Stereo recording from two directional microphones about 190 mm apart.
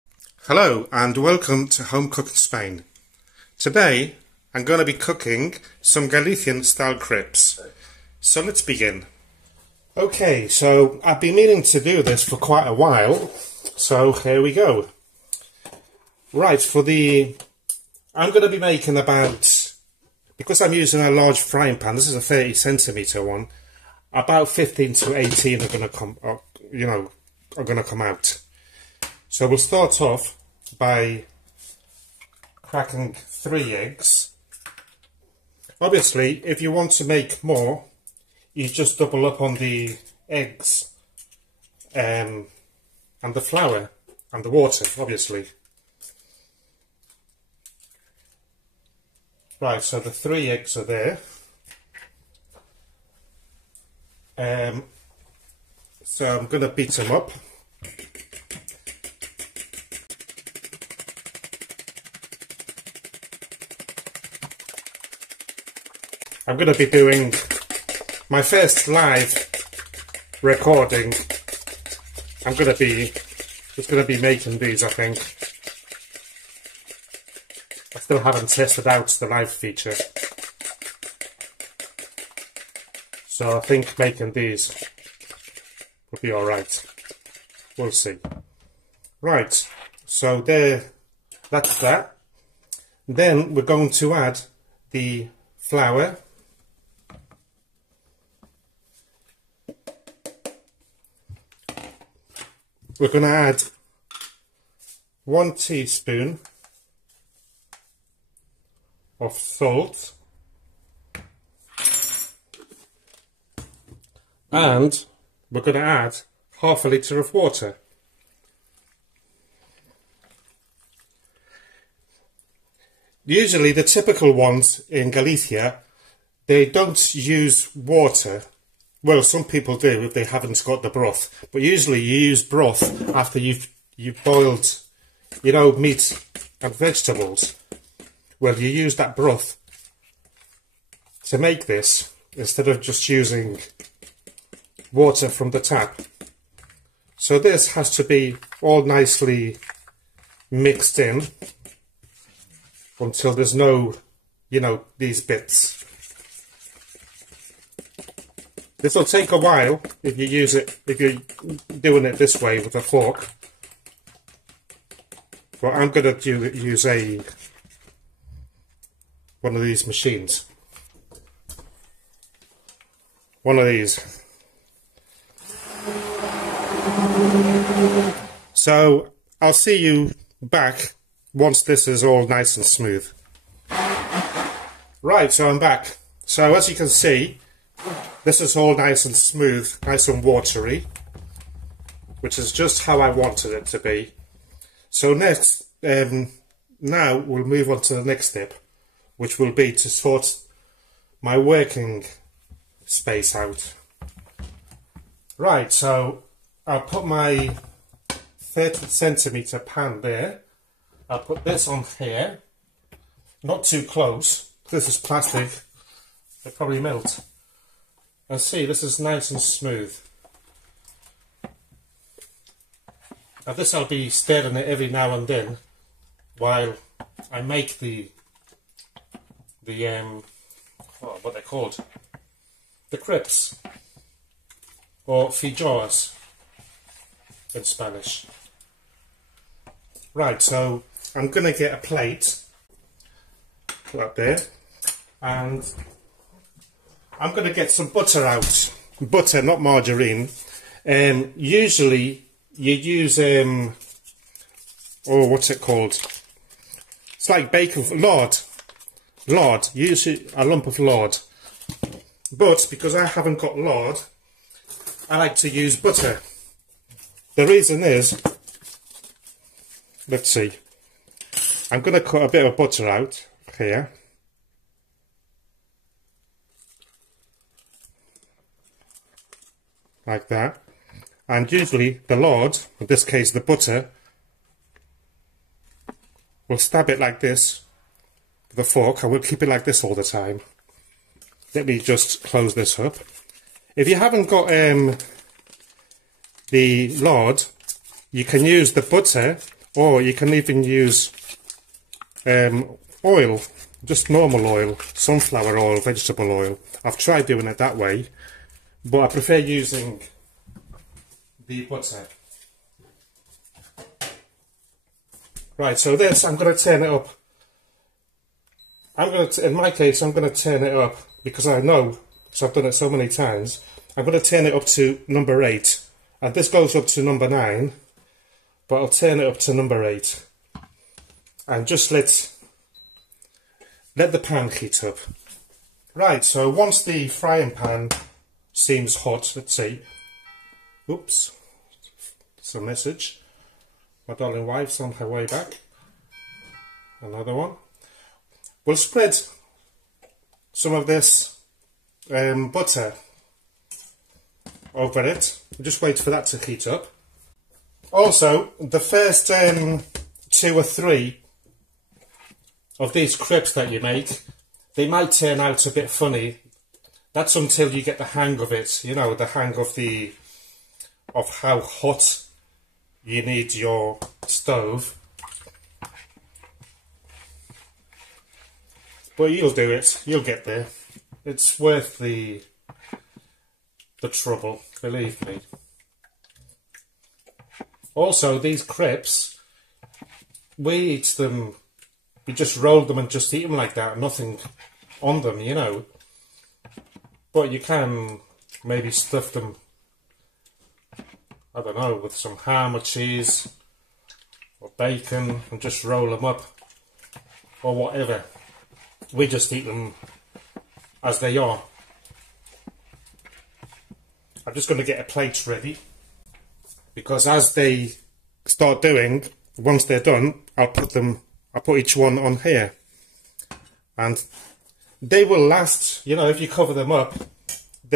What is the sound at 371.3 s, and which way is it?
Speech, 35° right (ahead or behind).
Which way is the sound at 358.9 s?
35° right (ahead or behind).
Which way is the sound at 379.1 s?
40° right (ahead or behind).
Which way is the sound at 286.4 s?
50° right (ahead or behind).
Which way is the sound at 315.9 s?
45° right (ahead or behind).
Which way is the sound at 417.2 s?
40° right (ahead or behind).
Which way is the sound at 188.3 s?
55° right (ahead or behind).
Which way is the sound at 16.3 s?
40° right (ahead or behind).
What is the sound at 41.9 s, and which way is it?
Speech, 45° right (ahead or behind).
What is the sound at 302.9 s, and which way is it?
Speech, 50° right (ahead or behind).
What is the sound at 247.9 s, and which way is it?
Speech, 40° right (ahead or behind).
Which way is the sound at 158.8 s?
50° right (ahead or behind).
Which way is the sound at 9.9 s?
40° right (ahead or behind).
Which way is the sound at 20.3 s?
45° right (ahead or behind).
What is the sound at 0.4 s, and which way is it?
Speech, centre (ahead or behind).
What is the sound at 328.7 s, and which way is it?
Speech, 50° right (ahead or behind).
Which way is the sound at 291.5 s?
50° right (ahead or behind).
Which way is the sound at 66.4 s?
45° right (ahead or behind).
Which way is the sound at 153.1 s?
45° right (ahead or behind).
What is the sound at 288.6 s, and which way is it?
Speech, 55° right (ahead or behind).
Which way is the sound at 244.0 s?
50° right (ahead or behind).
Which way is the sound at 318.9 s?
50° right (ahead or behind).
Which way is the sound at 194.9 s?
50° right (ahead or behind).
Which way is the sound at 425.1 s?
50° right (ahead or behind).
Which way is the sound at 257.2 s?
50° right (ahead or behind).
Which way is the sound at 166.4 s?
50° right (ahead or behind).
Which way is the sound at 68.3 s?
45° right (ahead or behind).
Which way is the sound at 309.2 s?
50° right (ahead or behind).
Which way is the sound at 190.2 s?
55° right (ahead or behind).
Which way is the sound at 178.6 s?
55° right (ahead or behind).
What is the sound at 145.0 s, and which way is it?
Speech, 45° right (ahead or behind).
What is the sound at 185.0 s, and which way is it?
Speech, 50° right (ahead or behind).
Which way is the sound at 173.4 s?
50° right (ahead or behind).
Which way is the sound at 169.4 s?
45° right (ahead or behind).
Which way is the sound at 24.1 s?
45° right (ahead or behind).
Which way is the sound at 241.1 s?
60° right (ahead or behind).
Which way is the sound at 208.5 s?
35° right (ahead or behind).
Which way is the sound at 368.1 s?
25° right (ahead or behind).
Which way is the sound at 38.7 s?
30° right (ahead or behind).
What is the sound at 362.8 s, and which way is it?
Speech, 35° right (ahead or behind).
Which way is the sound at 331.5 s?
55° right (ahead or behind).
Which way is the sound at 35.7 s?
50° right (ahead or behind).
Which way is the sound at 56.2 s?
55° right (ahead or behind).